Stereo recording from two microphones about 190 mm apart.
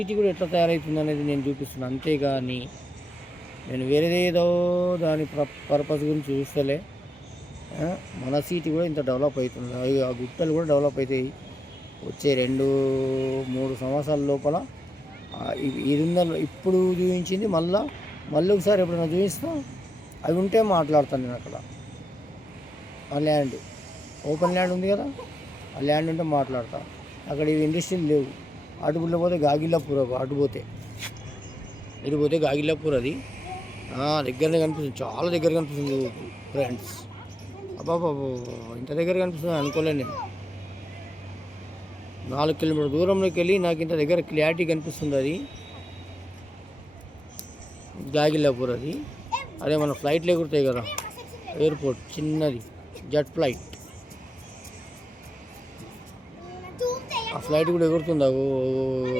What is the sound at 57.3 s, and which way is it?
Speech, centre (ahead or behind).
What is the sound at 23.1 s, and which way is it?
A man's voice, 15° left (ahead or behind).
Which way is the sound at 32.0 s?
5° left (ahead or behind).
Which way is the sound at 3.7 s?
10° left (ahead or behind).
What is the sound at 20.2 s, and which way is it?
A man's voice, 15° left (ahead or behind).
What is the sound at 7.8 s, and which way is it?
Speech, 15° left (ahead or behind).